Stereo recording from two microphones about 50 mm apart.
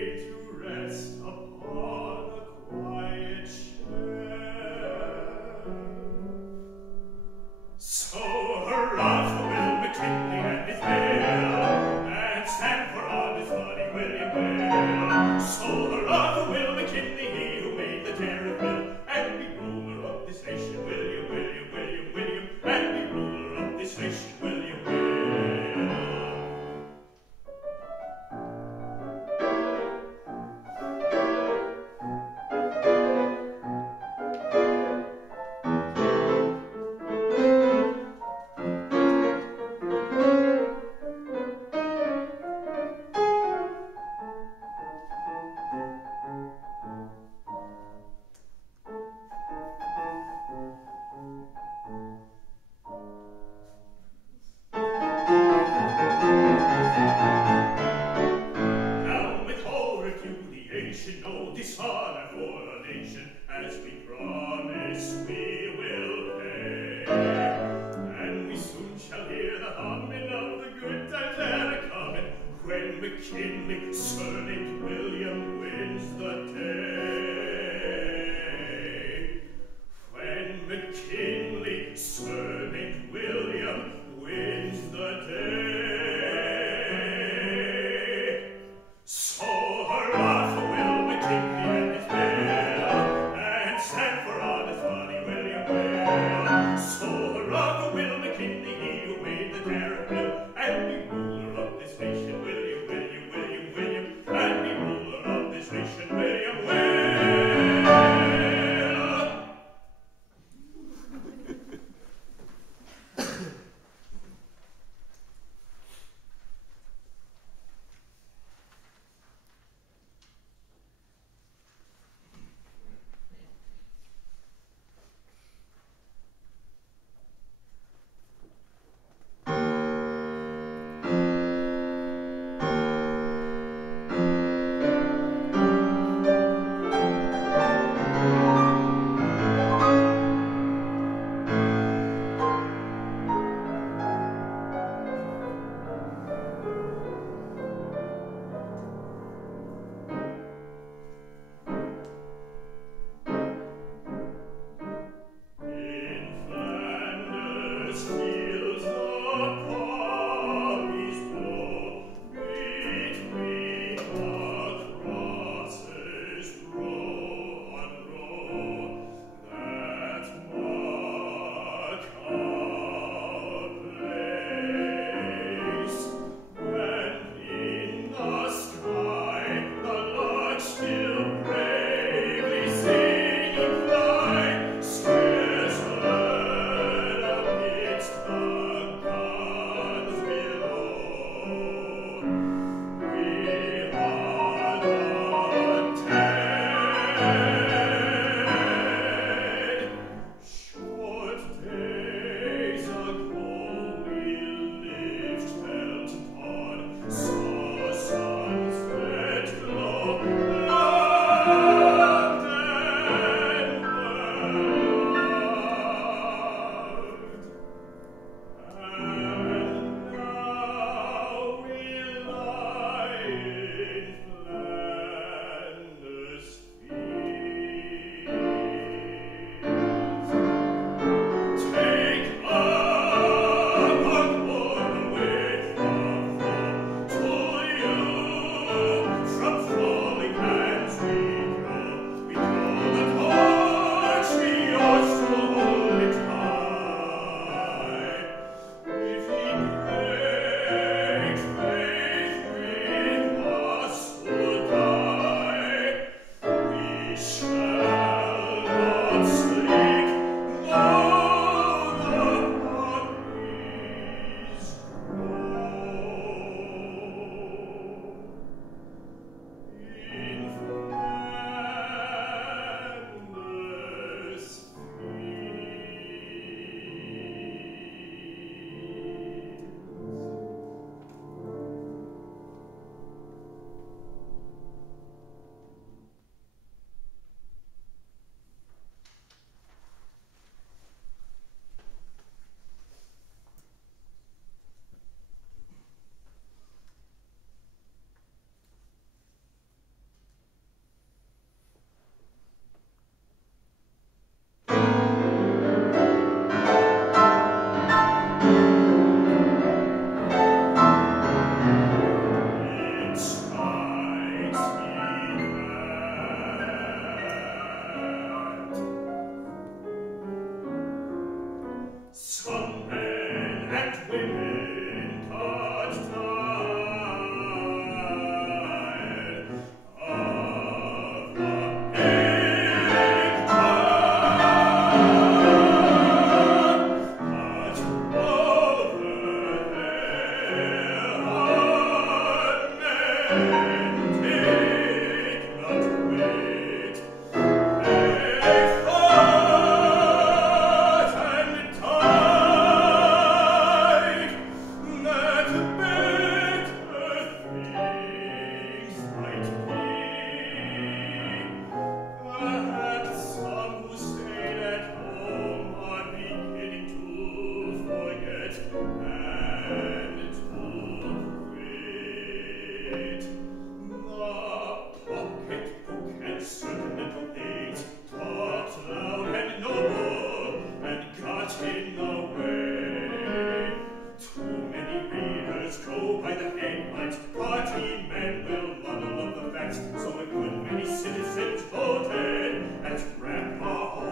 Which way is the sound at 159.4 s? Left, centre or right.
Centre.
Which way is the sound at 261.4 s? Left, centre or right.
Right.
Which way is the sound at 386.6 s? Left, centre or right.
Centre.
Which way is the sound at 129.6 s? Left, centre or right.
Centre.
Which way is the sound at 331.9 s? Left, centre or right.
Right.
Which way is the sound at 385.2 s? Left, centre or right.
Centre.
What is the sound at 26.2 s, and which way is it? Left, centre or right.
Music, centre.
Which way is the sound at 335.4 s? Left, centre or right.
Right.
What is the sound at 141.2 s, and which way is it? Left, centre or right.
Music, centre.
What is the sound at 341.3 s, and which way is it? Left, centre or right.
Opera, right.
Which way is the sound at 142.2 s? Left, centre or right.
Centre.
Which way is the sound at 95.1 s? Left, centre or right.
Centre.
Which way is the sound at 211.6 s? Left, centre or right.
Centre.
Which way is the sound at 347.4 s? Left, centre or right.
Centre.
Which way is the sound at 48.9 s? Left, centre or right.
Centre.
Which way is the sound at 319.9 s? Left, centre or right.
Centre.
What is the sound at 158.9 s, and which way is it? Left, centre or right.
Music, right.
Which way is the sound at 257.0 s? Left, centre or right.
Centre.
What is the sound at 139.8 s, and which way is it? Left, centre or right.
Music, centre.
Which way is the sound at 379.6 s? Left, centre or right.
Centre.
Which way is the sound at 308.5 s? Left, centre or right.
Centre.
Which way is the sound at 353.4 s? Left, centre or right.
Centre.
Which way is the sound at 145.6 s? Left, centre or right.
Centre.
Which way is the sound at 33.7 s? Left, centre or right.
Right.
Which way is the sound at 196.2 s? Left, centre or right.
Right.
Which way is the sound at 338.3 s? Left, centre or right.
Right.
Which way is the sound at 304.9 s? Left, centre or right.
Centre.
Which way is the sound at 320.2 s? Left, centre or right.
Centre.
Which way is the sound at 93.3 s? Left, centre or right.
Centre.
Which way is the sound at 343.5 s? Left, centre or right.
Centre.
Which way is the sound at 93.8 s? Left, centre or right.
Centre.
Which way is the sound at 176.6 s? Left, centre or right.
Centre.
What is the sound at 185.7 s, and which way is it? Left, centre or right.
Music, centre.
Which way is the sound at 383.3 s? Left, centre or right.
Right.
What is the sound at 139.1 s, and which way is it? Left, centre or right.
Music, centre.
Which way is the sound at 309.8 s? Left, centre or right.
Right.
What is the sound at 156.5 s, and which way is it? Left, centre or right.
Music, centre.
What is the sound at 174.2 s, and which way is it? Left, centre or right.
Music, centre.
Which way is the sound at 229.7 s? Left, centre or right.
Centre.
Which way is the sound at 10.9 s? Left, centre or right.
Right.